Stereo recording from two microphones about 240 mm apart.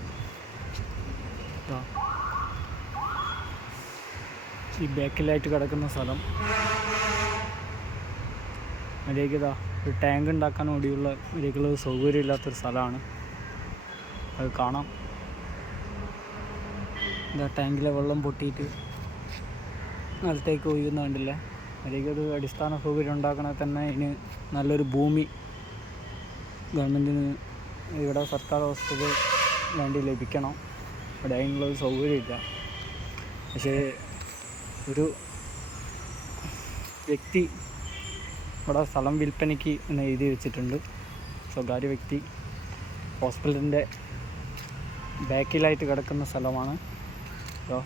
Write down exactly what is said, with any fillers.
ഈ ബാക്കിലായിട്ട് കിടക്കുന്ന സ്ഥലം മര്യാദയ്ക്ക് ഇതാ ഒരു ടാങ്ക് ഉണ്ടാക്കാൻ വേണ്ടിയുള്ള മര്യാദയ്ക്കുള്ള സൗകര്യമില്ലാത്തൊരു സ്ഥലമാണ്. അത് കാണാം. ഇതാ ടാങ്കിലെ വെള്ളം പൊട്ടിയിട്ട് നിലത്തേക്ക് ഒഴുകുന്ന കണ്ടില്ലേ. മര്യാദയ്ക്കൊരു അടിസ്ഥാന സൗകര്യം ഉണ്ടാക്കണമെങ്കിൽ തന്നെ ഇതിന് നല്ലൊരു ഭൂമി ഗവൺമെൻറ്റിന് ഇവിടെ സർക്കാർ വ്യവസ്ഥയ്ക്ക് വേണ്ടി ലഭിക്കണം. ഇവിടെ അതിനുള്ളൊരു സൗകര്യമില്ല. പക്ഷേ ഒരു വ്യക്തി ഇവിടെ സ്ഥലം വിൽപ്പനയ്ക്ക് എന്ന് എഴുതി വെച്ചിട്ടുണ്ട്. സ്വകാര്യ വ്യക്തി. ഹോസ്പിറ്റലിൻ്റെ ബാക്കിലായിട്ട് കിടക്കുന്ന സ്ഥലമാണ്.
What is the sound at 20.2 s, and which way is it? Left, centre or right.
Speech, centre.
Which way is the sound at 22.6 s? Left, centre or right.
Centre.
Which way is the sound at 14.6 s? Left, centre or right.
Centre.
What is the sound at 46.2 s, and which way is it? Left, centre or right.
Speech, left.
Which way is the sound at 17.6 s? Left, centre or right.
Centre.